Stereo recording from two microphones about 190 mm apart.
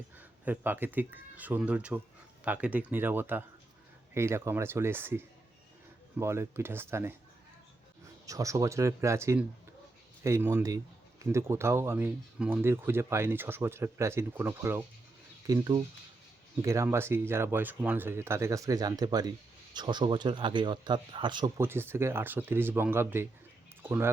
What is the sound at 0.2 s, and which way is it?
Speech, 10° right (ahead or behind).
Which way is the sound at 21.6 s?
10° right (ahead or behind).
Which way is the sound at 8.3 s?
15° right (ahead or behind).